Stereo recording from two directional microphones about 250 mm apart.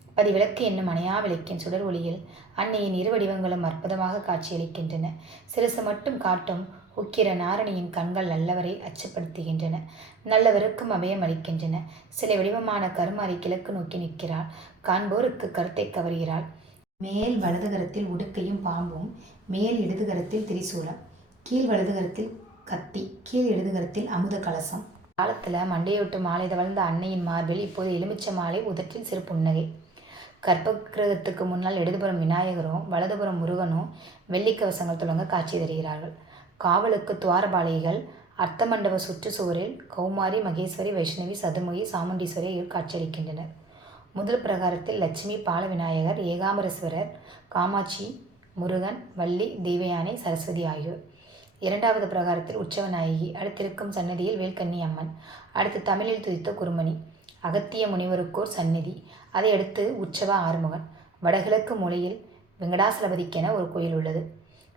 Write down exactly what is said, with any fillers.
பதிவிளக்கு என்னும் அணையா விளக்கின் சுடர் ஒளியில் அன்னையின் இரு வடிவங்களும் அற்புதமாக காட்சியளிக்கின்றன. சிறுசு மட்டும் காட்டும் உக்கிர நாரணியின் கண்கள் நல்லவரை அச்சப்படுத்துகின்றன, நல்லவருக்கும் அபயம் அளிக்கின்றன. சிலை வடிவமான கருமாரி கிழக்கு நோக்கி நிற்கிறாள். காண்போருக்கு கருத்தை கவர்கிறாள். மேல் வலது கரத்தில் உடுக்கையும் பாம்பும், மேல் இடது கரத்தில் திரிசூலம், கீழ் வலது கரத்தில் கத்தி, கீழ் இடது கரத்தில் அமுத கலசம். காலத்தில் மண்டையொட்டு மாலை தவழ்ந்த அன்னையின் மார்பில் இப்போது எலுமிச்ச மாலை, உதற்றில் சிறு புன்னகை. கற்பகிரகத்துக்கு முன்னால் இடதுபுறம் விநாயகரும் வலதுபுறம் முருகனும் வெள்ளிக்கவசங்கள் தொடங்க காட்சி தருகிறார்கள். காவலுக்கு துவாரபாலைகள், அர்த்த மண்டப சுற்றுச்சுவரில் கௌமாரி, மகேஸ்வரி, வைஷ்ணவி, சதுமுகி, சாமுண்டீஸ்வரி ஆகியோர் காட்சியளிக்கின்றனர். முதல் பிரகாரத்தில் லட்சுமி, பால விநாயகர், ஏகாம்பரேஸ்வரர், காமாட்சி, முருகன், வள்ளி, தெய்வயானை, சரஸ்வதி ஆகியோர். இரண்டாவது பிரகாரத்தில் உற்சவநாயகி, அடுத்திருக்கும் சன்னதியில் வேல்கண்ணி அம்மன், அடுத்து தமிழில் துதித்த குருமணி, அகத்திய முனிவருக்கோர் சந்நிதி, அதை அடுத்து உற்சவ ஆறுமுகன். வடகிழக்கு மூலையில் வெங்கடாசலபதிக்கென ஒரு கோயில் உள்ளது.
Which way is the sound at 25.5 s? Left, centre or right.
Centre.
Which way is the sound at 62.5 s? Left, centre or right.
Centre.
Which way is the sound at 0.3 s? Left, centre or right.
Right.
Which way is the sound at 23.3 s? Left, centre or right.
Right.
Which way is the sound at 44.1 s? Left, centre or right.
Centre.